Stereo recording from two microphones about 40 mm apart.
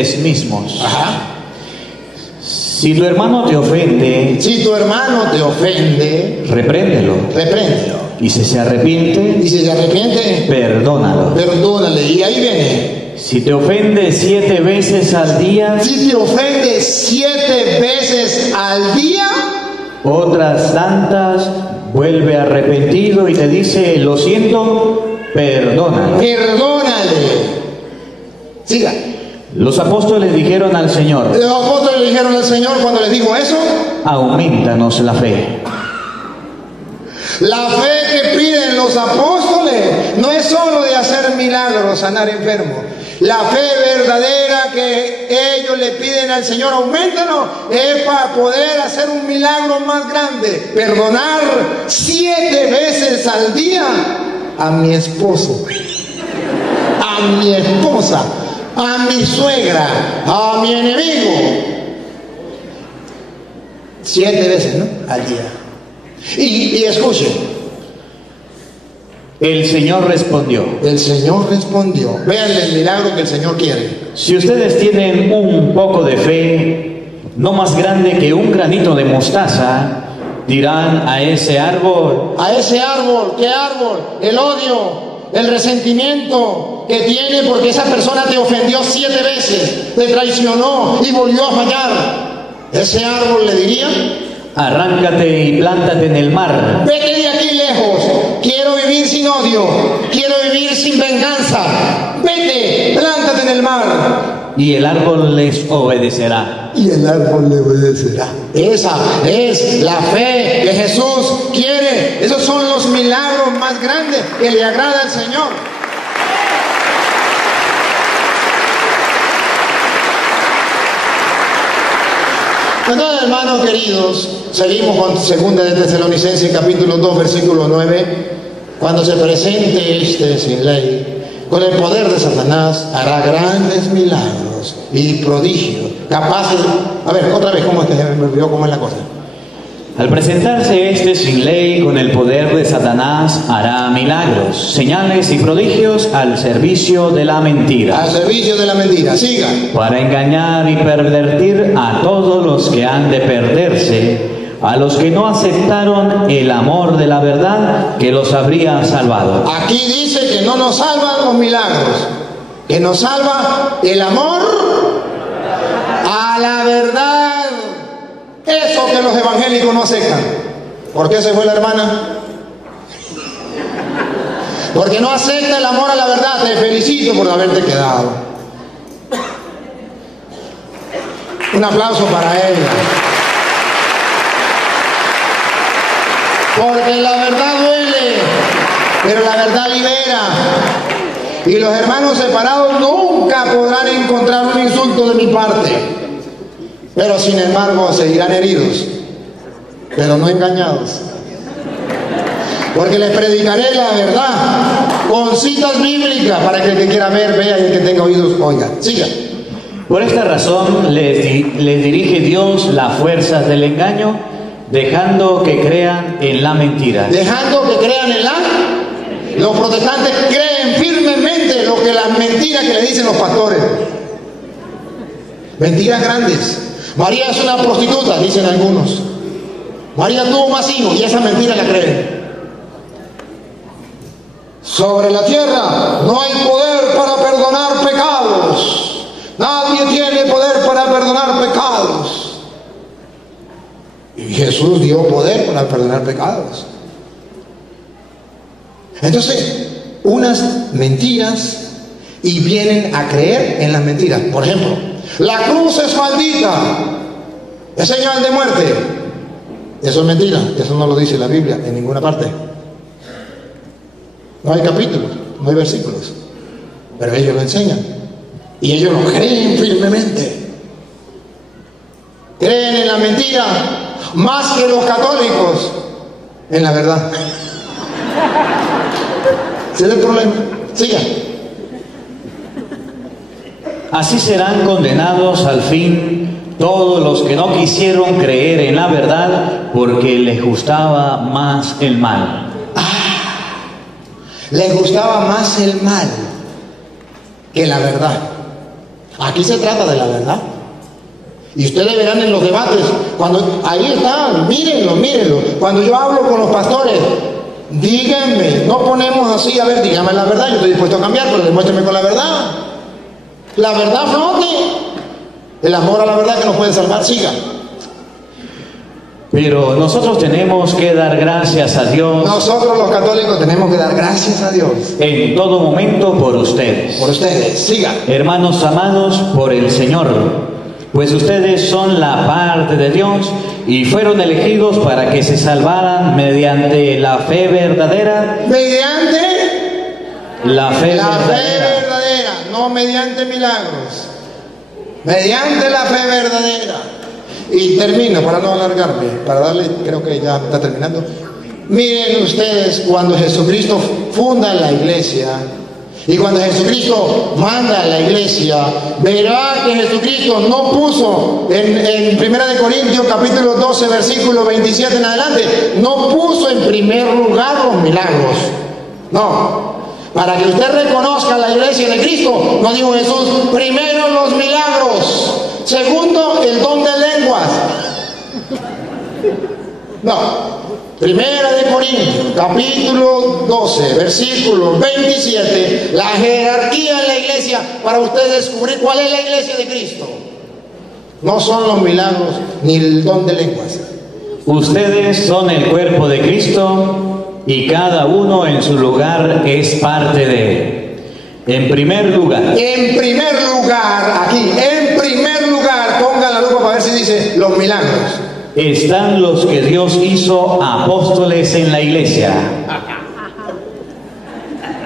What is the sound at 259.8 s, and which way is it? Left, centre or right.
A man's voice, centre.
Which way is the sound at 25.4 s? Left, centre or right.
Centre.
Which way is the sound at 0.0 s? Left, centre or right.
Right.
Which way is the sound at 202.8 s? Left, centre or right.
Centre.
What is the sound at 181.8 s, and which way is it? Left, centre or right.
A man's voice, centre.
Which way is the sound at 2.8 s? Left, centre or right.
Right.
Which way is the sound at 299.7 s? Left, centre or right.
Centre.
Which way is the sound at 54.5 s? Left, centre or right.
Centre.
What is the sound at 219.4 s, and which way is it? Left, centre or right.
A man's voice, centre.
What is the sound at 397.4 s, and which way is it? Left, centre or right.
A man's voice, right.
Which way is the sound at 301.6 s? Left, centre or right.
Centre.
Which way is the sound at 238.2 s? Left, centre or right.
Centre.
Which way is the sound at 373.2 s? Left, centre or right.
Centre.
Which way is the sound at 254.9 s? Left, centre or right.
Right.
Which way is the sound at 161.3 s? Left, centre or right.
Centre.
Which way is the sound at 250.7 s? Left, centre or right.
Centre.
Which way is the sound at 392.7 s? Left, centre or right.
Right.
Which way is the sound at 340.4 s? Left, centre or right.
Centre.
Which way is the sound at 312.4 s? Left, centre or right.
Centre.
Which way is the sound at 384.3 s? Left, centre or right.
Centre.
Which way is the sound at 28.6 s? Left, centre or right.
Centre.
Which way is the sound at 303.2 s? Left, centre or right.
Centre.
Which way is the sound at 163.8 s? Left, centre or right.
Centre.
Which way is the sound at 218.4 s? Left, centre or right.
Centre.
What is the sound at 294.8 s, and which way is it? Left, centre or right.
A man's voice, centre.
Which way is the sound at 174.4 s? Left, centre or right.
Centre.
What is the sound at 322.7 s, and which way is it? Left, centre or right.
A man's voice, centre.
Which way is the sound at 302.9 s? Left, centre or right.
Centre.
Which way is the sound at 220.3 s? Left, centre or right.
Centre.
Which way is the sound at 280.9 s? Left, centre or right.
Centre.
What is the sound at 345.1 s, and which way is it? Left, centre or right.
A man's voice, right.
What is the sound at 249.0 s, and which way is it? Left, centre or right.
A man's voice, centre.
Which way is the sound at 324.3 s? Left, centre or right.
Centre.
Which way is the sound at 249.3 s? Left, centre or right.
Centre.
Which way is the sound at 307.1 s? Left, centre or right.
Centre.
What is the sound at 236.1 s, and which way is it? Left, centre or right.
A man's voice, centre.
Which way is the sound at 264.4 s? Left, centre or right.
Centre.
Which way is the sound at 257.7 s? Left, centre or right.
Centre.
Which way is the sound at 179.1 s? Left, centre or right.
Centre.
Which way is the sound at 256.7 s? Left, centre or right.
Centre.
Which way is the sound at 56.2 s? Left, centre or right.
Centre.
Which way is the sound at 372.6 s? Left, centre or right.
Centre.